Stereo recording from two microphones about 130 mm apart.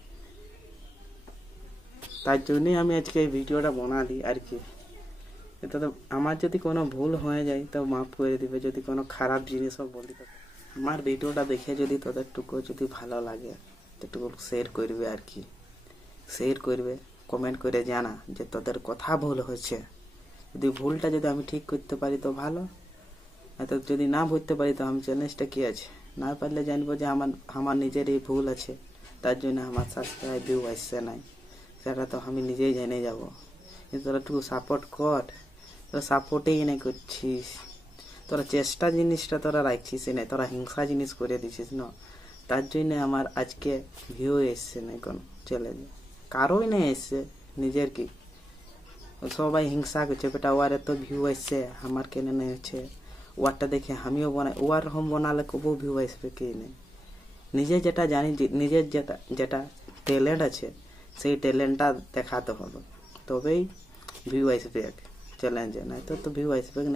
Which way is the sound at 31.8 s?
25° left (ahead or behind).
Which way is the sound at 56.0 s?
25° left (ahead or behind).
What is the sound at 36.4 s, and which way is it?
Speech, 30° left (ahead or behind).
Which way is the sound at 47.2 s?
30° left (ahead or behind).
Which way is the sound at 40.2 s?
25° left (ahead or behind).